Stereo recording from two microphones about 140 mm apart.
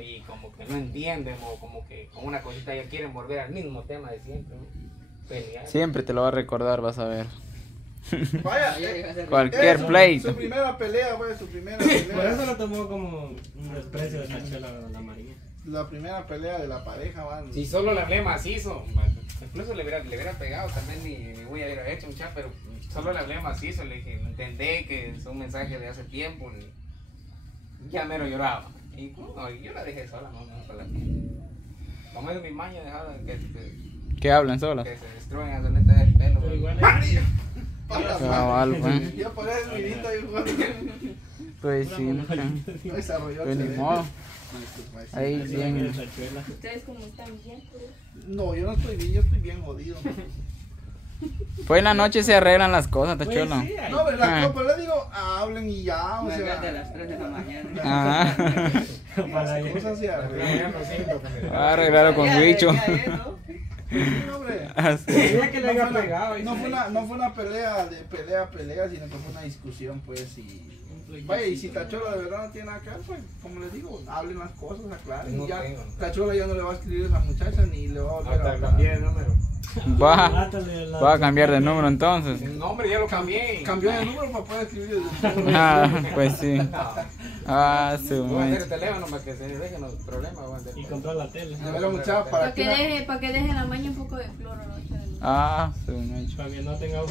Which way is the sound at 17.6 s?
45° right (ahead or behind).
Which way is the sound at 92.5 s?
10° right (ahead or behind).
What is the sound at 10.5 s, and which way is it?
Speech, 20° right (ahead or behind).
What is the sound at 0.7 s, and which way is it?
Speech, 25° right (ahead or behind).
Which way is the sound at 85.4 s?
10° right (ahead or behind).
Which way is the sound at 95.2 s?
5° right (ahead or behind).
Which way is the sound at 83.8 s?
10° right (ahead or behind).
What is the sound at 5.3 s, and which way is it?
Speech, 25° right (ahead or behind).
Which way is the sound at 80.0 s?
10° right (ahead or behind).